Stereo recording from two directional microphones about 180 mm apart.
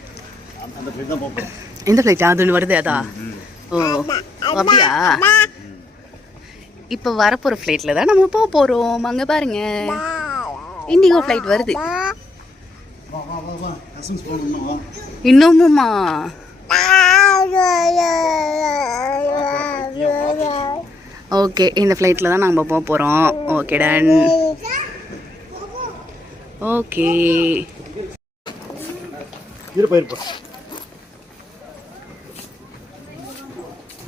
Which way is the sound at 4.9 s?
Centre (ahead or behind).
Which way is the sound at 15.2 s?
Centre (ahead or behind).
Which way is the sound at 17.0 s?
Centre (ahead or behind).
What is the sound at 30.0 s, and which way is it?
Zipper, 25° left (ahead or behind).